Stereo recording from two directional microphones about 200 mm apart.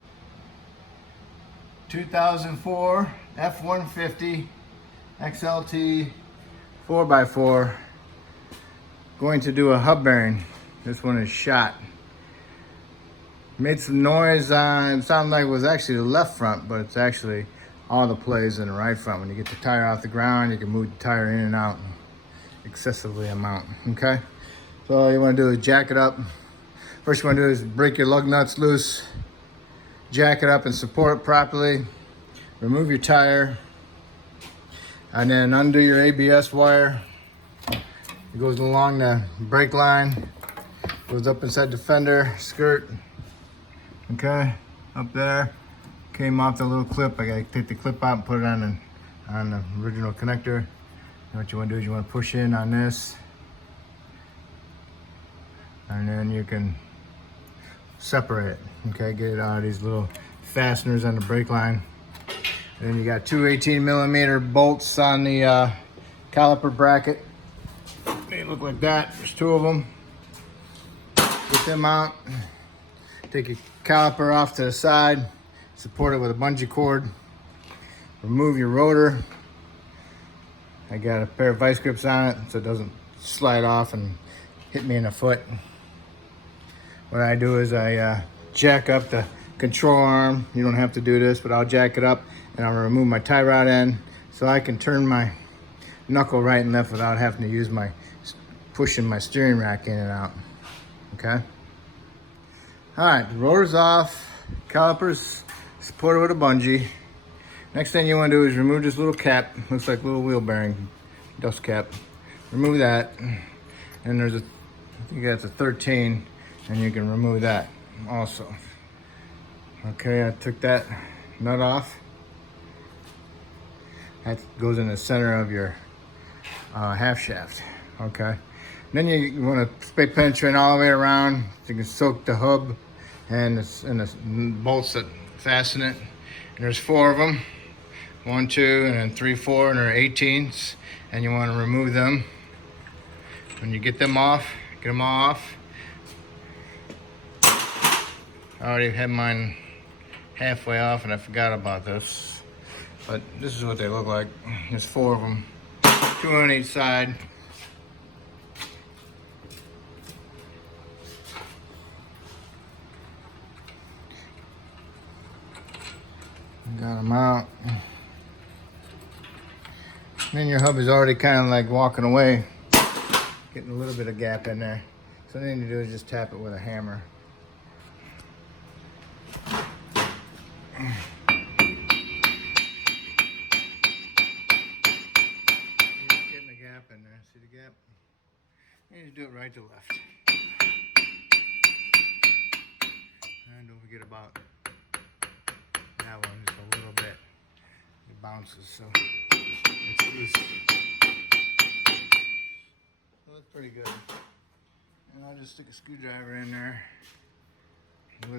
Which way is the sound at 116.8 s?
5° left (ahead or behind).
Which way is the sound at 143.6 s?
Centre (ahead or behind).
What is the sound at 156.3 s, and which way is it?
Speech, 10° left (ahead or behind).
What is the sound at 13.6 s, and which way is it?
Speech, 10° right (ahead or behind).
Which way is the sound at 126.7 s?
15° right (ahead or behind).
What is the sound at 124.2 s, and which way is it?
Speech, 15° right (ahead or behind).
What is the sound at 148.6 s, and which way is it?
Speech, centre (ahead or behind).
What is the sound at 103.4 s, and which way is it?
A man's voice, 30° right (ahead or behind).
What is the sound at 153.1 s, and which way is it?
A man's voice, 5° left (ahead or behind).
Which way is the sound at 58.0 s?
15° right (ahead or behind).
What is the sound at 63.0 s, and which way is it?
A man's voice, 15° right (ahead or behind).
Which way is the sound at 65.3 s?
Centre (ahead or behind).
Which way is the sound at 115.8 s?
10° right (ahead or behind).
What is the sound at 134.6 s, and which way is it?
A man's voice, 5° right (ahead or behind).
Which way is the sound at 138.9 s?
5° left (ahead or behind).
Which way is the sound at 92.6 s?
15° right (ahead or behind).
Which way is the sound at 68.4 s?
10° right (ahead or behind).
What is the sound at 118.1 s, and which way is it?
Speech, 10° right (ahead or behind).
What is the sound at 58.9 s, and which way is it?
A man's voice, 20° right (ahead or behind).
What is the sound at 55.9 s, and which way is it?
A man's voice, 10° right (ahead or behind).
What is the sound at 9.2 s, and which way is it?
Speech, 15° right (ahead or behind).